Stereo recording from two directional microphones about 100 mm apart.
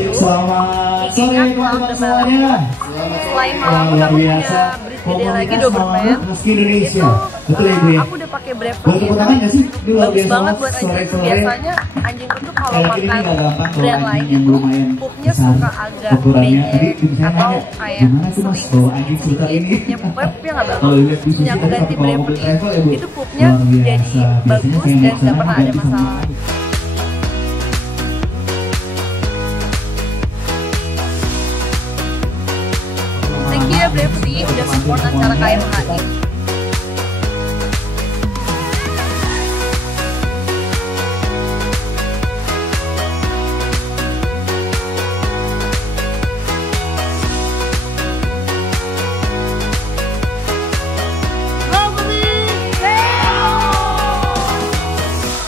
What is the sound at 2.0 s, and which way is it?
A man's voice, 20° left (ahead or behind).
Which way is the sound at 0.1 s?
20° left (ahead or behind).